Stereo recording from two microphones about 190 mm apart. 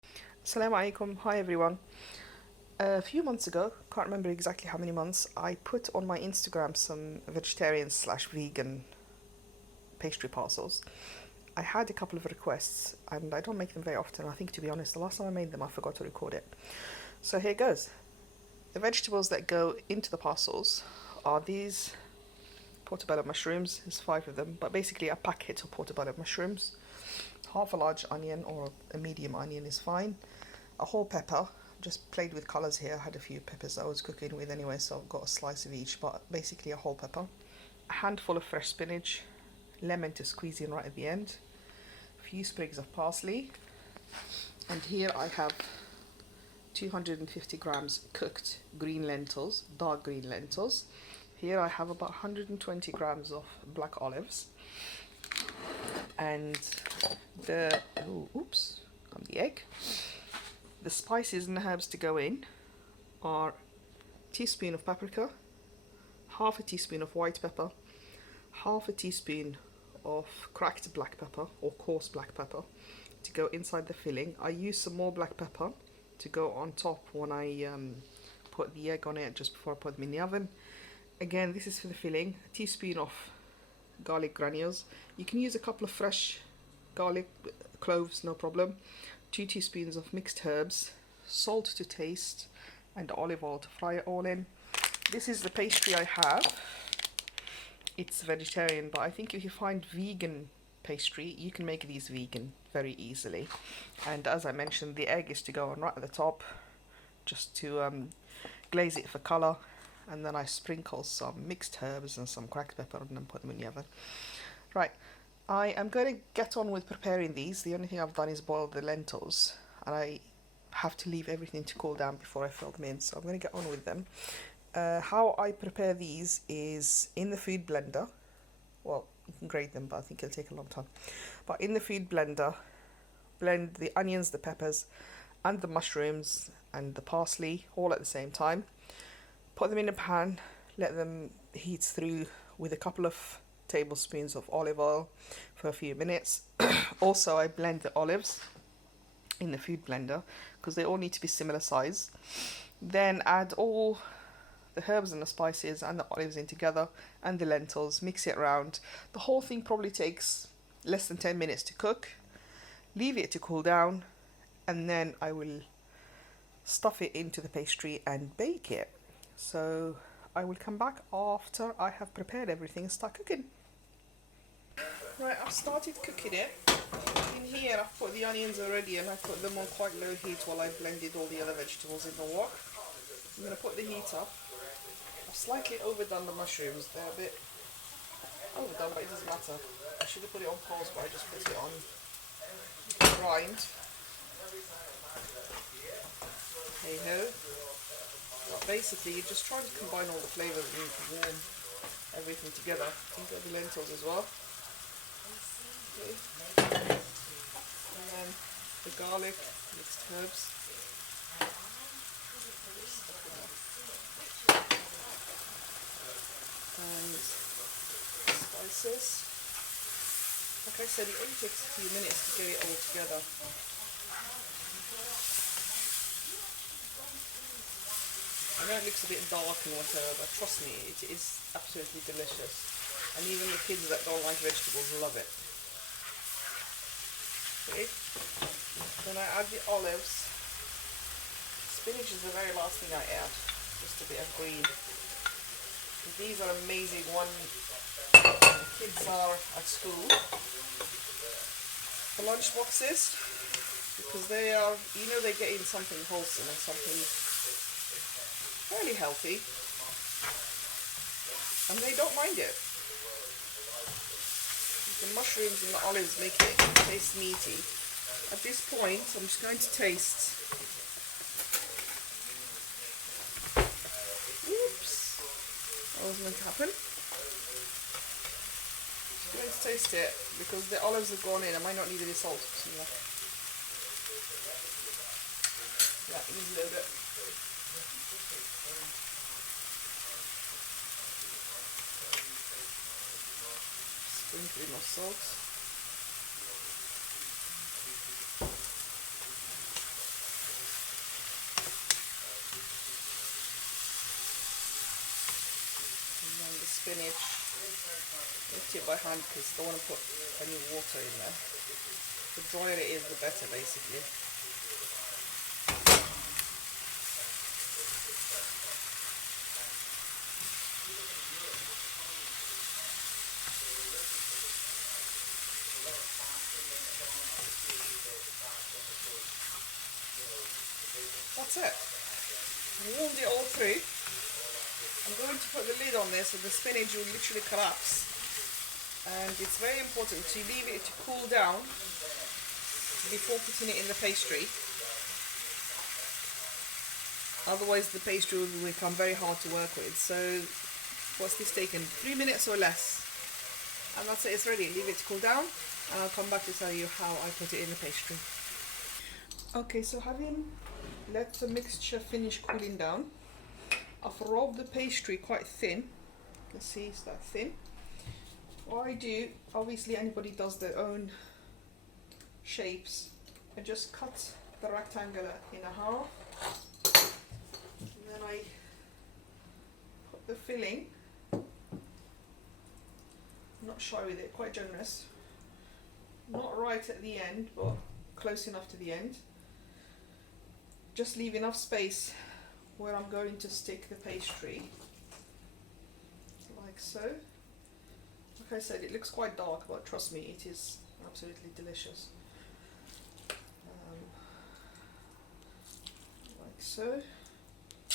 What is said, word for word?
Assalamu alaikum. Hi everyone. A few months ago, can't remember exactly how many months, I put on my Instagram some vegetarian slash vegan pastry parcels. I had a couple of requests and I don't make them very often. I think, to be honest, the last time I made them I forgot to record it. So here goes. The vegetables that go into the parcels are these portobello mushrooms. There's five of them, but basically a packet of portobello mushrooms. Half a large onion or a medium onion is fine. A whole pepper. Just played with colours here. I had a few peppers that I was cooking with anyway, so I've got a slice of each, but basically a whole pepper. A handful of fresh spinach. Lemon to squeeze in right at the end. A few sprigs of parsley. And here I have two hundred fifty grams cooked green lentils, dark green lentils. Here I have about one hundred twenty grams of black olives. And the, oh, oops, got the egg. The spices and herbs to go in are a teaspoon of paprika, half a teaspoon of white pepper, half a teaspoon of cracked black pepper or coarse black pepper to go inside the filling. I use some more black pepper to go on top when I um, put the egg on it just before I put them in the oven. Again, this is for the filling. A teaspoon of garlic granules. You can use a couple of fresh garlic cloves, no problem. Two teaspoons of mixed herbs, salt to taste, and olive oil to fry it all in. This is the pastry I have. It's vegetarian, but I think if you find vegan pastry, you can make these vegan very easily. And as I mentioned, the egg is to go on right at the top, just to um, glaze it for colour. And then I sprinkle some mixed herbs and some cracked pepper and then put them in the oven. Right, I am going to get on with preparing these. The only thing I've done is boil the lentils, and I have to leave everything to cool down before I fill them in, so I'm going to get on with them. Uh, how I prepare these is in the food blender. Well, you can grate them, but I think it'll take a long time. But in the food blender, blend the onions, the peppers, and the mushrooms and the parsley all at the same time. Put them in a pan, let them heat through with a couple of tablespoons of olive oil for a few minutes. Also, I blend the olives in the food blender because they all need to be similar size. Then add all the herbs and the spices and the olives in together and the lentils, mix it around. The whole thing probably takes less than ten minutes to cook. Leave it to cool down, and then I will stuff it into the pastry and bake it. So I will come back after I have prepared everything and start cooking. Right, I've started cooking it. In here I've put the onions already and I put them on quite low heat while I blended all the other vegetables in the wok. I'm going to put the heat up. I've slightly overdone the mushrooms. They're a bit overdone, but it doesn't matter. I should have put it on pause, but I just put it on grind. Hey ho. But basically, you're just trying to combine all the flavours and warm everything together. You've got the lentils as well. Okay. And then the garlic, mixed herbs. And spices. Like I said, it only takes a few minutes to get it all together. I know it looks a bit dark and whatever, but trust me, it is absolutely delicious. And even the kids that don't like vegetables love it. Okay. Then I add the olives. Spinach is the very last thing I add, just a bit of green. These are amazing when the kids are at school. The lunch boxes, because they are, you know, they get in something wholesome and something fairly healthy, and they don't mind it. The mushrooms and the olives make it taste meaty. At this point, I'm just going to taste. Oops, that was meant to happen. Just going to taste it because the olives have gone in. I might not need any salt. Yeah, it needs a little bit. Sprinkling of salt. And then the spinach. Lift it by hand because I don't want to put any water in there. The drier it is, the better, basically. That's it. I warmed it all through. I'm going to put the lid on there so the spinach will literally collapse. And it's very important to leave it to cool down before putting it in the pastry. Otherwise the pastry will become very hard to work with. So what's this taken? Three minutes or less. And that's it, it's ready. Leave it to cool down and I'll come back to tell you how I put it in the pastry. Okay, so having let the mixture finish cooling down, I've rolled the pastry quite thin. You can see it's that thin. What I do, obviously anybody does their own shapes. I just cut the rectangular in a half, and then I put the filling, not shy with it, quite generous, not right at the end but close enough to the end. Just leave enough space where I'm going to stick the pastry, like so. Like I said, it looks quite dark, but trust me, it is absolutely delicious. Um, like so.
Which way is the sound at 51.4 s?
5° right (ahead or behind).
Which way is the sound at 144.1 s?
5° right (ahead or behind).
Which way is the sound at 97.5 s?
Centre (ahead or behind).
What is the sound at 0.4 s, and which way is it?
Speech, 5° right (ahead or behind).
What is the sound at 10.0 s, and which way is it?
Speech, 5° right (ahead or behind).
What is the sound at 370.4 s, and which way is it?
Speech, 70° left (ahead or behind).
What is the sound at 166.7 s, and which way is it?
Speech, 10° right (ahead or behind).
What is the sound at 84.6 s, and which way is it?
Speech, 45° right (ahead or behind).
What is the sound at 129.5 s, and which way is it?
Speech, 10° right (ahead or behind).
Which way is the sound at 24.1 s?
Centre (ahead or behind).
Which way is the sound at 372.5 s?
65° left (ahead or behind).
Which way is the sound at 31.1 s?
15° right (ahead or behind).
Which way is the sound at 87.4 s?
10° right (ahead or behind).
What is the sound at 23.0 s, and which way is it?
Speech, 5° right (ahead or behind).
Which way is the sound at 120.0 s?
Centre (ahead or behind).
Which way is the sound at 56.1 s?
10° right (ahead or behind).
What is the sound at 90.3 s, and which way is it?
Speech, 10° right (ahead or behind).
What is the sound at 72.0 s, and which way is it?
Speech, 10° right (ahead or behind).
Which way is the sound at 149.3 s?
5° right (ahead or behind).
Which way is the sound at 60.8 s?
10° right (ahead or behind).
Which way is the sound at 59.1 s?
10° right (ahead or behind).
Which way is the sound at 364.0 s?
65° left (ahead or behind).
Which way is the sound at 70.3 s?
10° right (ahead or behind).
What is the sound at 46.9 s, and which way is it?
Speech, 15° right (ahead or behind).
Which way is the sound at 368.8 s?
60° left (ahead or behind).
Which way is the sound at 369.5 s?
50° left (ahead or behind).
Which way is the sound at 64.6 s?
10° right (ahead or behind).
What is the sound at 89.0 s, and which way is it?
Speech, 45° right (ahead or behind).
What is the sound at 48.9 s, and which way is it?
Speech, 15° right (ahead or behind).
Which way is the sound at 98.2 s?
5° right (ahead or behind).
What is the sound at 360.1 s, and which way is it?
Speech, 65° left (ahead or behind).